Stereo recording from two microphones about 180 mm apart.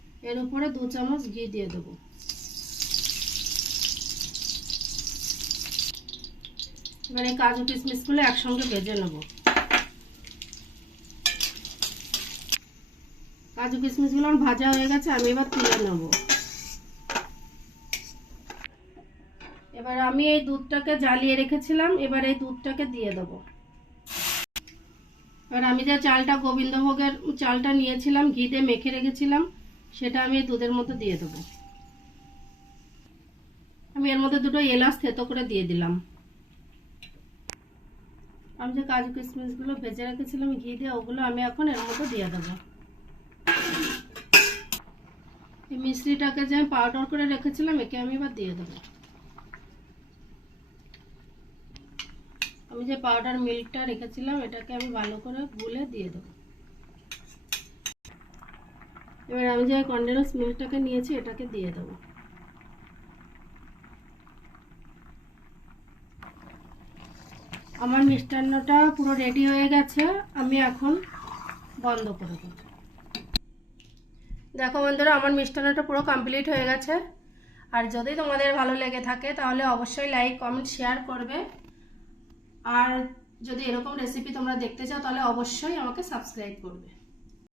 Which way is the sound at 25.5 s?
40° right (ahead or behind).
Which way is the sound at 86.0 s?
10° left (ahead or behind).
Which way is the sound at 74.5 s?
10° left (ahead or behind).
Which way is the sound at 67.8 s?
40° right (ahead or behind).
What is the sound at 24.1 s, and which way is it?
Spray, 15° left (ahead or behind).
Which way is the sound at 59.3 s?
35° right (ahead or behind).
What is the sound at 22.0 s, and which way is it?
A woman's voice, 35° right (ahead or behind).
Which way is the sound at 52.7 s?
40° right (ahead or behind).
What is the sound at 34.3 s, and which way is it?
Speech, 45° right (ahead or behind).